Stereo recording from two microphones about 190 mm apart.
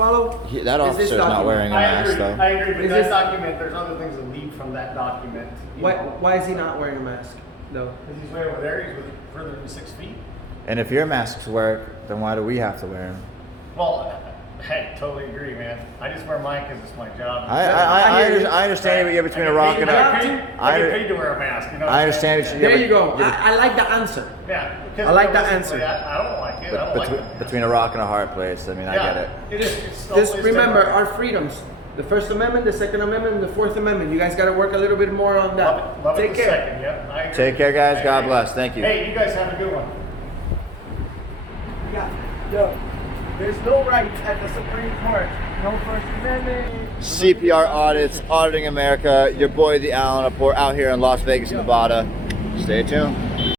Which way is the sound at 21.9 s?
15° right (ahead or behind).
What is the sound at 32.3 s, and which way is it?
Speech, 70° right (ahead or behind).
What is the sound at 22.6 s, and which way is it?
Speech, 70° right (ahead or behind).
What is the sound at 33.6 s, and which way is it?
Speech, 70° right (ahead or behind).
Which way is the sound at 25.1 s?
70° right (ahead or behind).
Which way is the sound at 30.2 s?
70° right (ahead or behind).